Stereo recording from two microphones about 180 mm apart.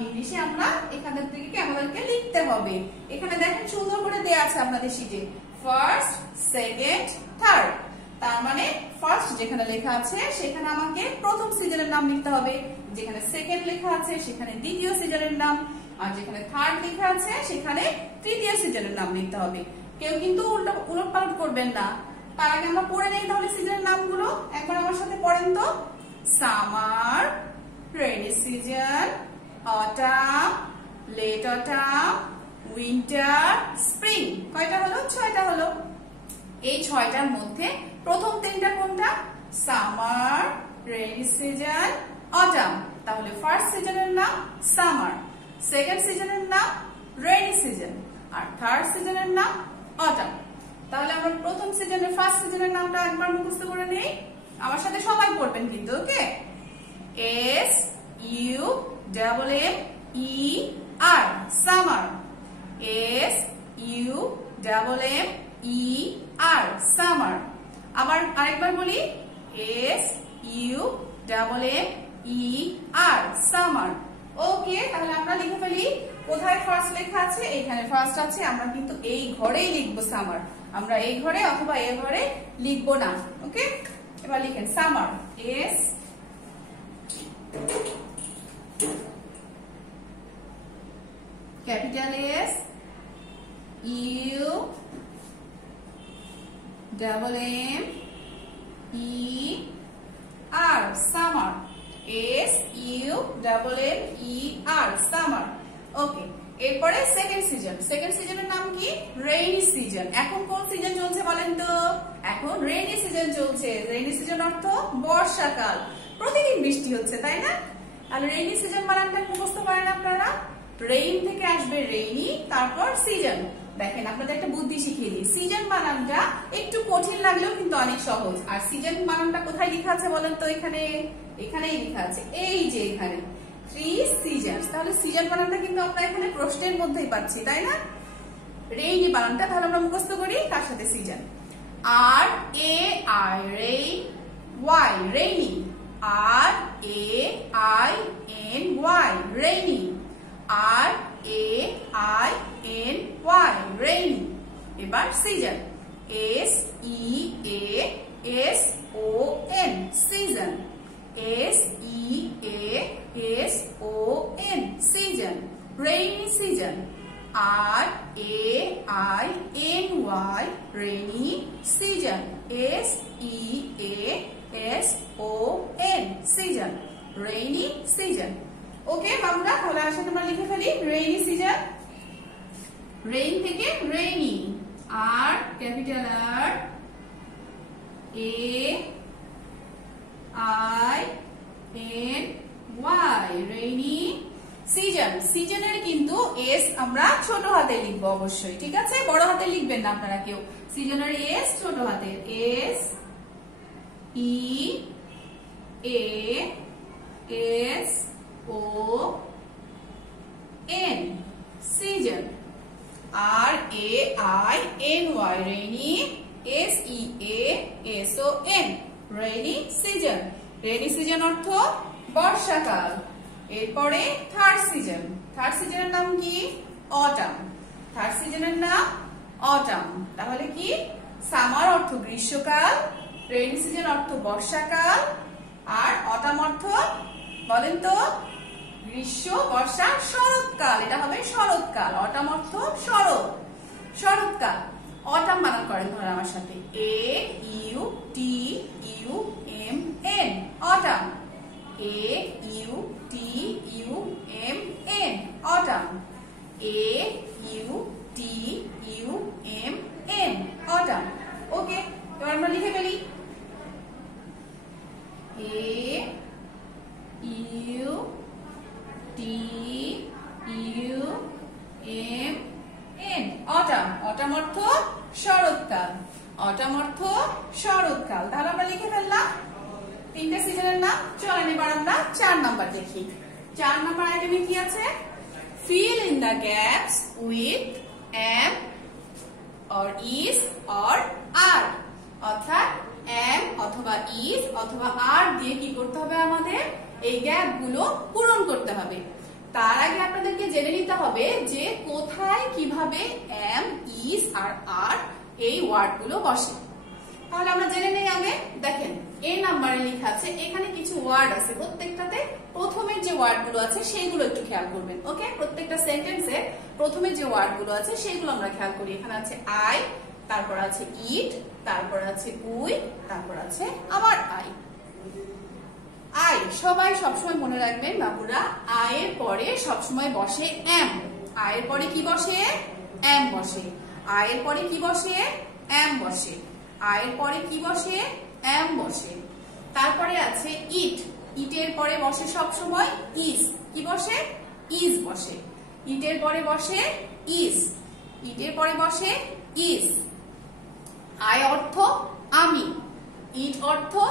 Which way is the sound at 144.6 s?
15° left (ahead or behind).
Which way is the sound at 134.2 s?
15° left (ahead or behind).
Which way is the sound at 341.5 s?
15° left (ahead or behind).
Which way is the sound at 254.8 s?
15° left (ahead or behind).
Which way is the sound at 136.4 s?
20° left (ahead or behind).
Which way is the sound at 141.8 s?
15° left (ahead or behind).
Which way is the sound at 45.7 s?
10° left (ahead or behind).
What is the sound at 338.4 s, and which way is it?
A woman's voice, 15° left (ahead or behind).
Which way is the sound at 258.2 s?
10° left (ahead or behind).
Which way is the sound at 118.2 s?
15° left (ahead or behind).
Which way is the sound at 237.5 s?
10° left (ahead or behind).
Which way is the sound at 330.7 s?
20° left (ahead or behind).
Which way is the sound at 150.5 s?
15° left (ahead or behind).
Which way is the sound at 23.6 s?
15° left (ahead or behind).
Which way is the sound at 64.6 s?
10° left (ahead or behind).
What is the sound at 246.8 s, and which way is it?
Speech, 10° left (ahead or behind).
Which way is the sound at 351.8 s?
20° left (ahead or behind).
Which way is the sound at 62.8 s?
10° left (ahead or behind).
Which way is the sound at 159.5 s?
15° left (ahead or behind).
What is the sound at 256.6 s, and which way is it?
Speech, 15° left (ahead or behind).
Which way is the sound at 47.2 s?
10° left (ahead or behind).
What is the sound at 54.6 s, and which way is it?
A woman's voice, 10° left (ahead or behind).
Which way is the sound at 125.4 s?
15° left (ahead or behind).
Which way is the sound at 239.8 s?
10° left (ahead or behind).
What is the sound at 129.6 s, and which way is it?
A woman's voice, 10° left (ahead or behind).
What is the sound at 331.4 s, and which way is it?
A woman's voice, 20° left (ahead or behind).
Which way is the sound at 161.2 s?
15° left (ahead or behind).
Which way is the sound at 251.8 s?
15° left (ahead or behind).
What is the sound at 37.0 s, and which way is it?
A woman's voice, 10° left (ahead or behind).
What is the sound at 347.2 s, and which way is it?
A woman's voice, 20° left (ahead or behind).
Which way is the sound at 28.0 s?
10° left (ahead or behind).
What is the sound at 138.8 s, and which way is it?
A woman's voice, 15° left (ahead or behind).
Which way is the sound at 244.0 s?
10° left (ahead or behind).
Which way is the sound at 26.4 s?
10° left (ahead or behind).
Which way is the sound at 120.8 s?
10° left (ahead or behind).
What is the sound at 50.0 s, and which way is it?
Speech, 10° left (ahead or behind).